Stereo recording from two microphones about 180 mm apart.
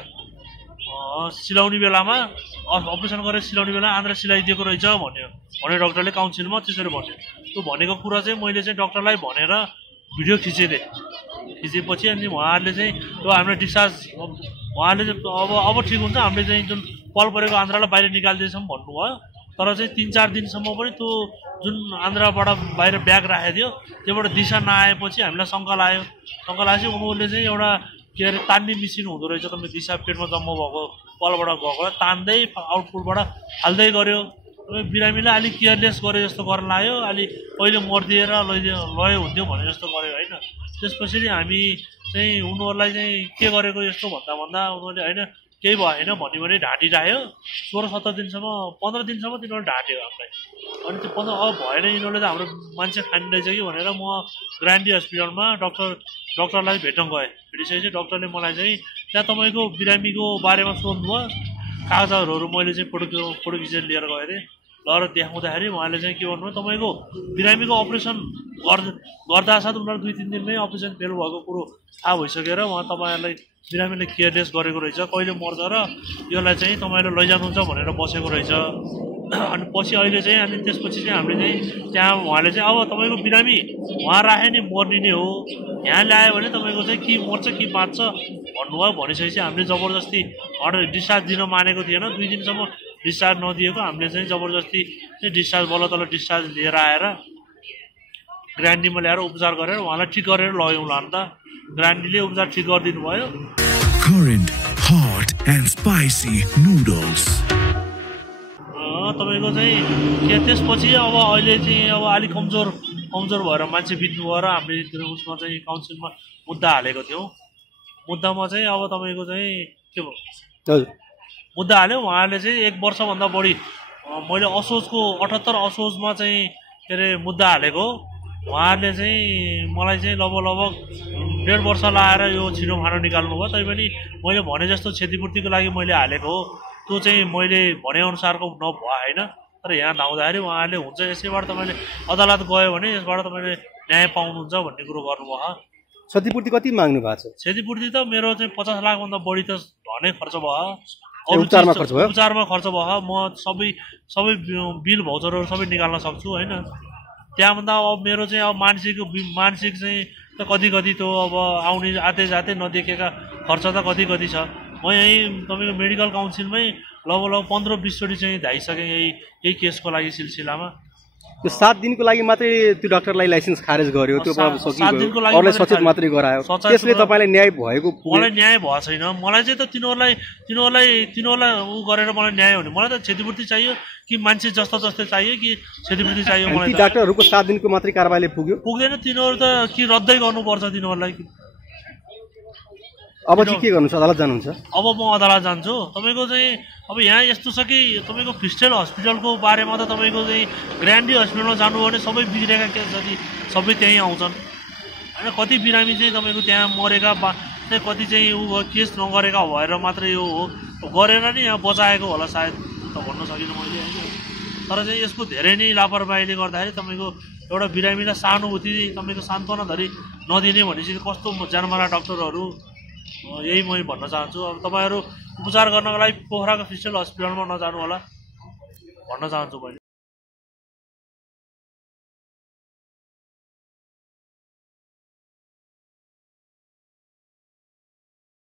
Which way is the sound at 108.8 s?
30° left (ahead or behind).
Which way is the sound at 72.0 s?
20° left (ahead or behind).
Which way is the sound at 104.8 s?
Centre (ahead or behind).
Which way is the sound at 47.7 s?
25° left (ahead or behind).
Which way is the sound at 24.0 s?
25° left (ahead or behind).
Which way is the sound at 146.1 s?
10° left (ahead or behind).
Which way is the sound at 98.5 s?
20° left (ahead or behind).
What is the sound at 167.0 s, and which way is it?
Speech, 20° left (ahead or behind).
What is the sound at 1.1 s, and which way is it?
A man's voice, 20° left (ahead or behind).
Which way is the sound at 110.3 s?
25° left (ahead or behind).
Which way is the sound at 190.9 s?
20° left (ahead or behind).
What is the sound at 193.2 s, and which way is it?
A man's voice, 10° left (ahead or behind).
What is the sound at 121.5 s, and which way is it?
Speech, 20° left (ahead or behind).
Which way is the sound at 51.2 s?
20° left (ahead or behind).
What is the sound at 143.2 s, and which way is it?
Speech, 20° left (ahead or behind).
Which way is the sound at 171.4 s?
10° left (ahead or behind).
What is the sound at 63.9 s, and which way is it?
Speech, 20° left (ahead or behind).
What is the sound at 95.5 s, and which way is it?
A man's voice, 25° left (ahead or behind).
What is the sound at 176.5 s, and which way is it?
A man's voice, 20° left (ahead or behind).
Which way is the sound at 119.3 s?
20° left (ahead or behind).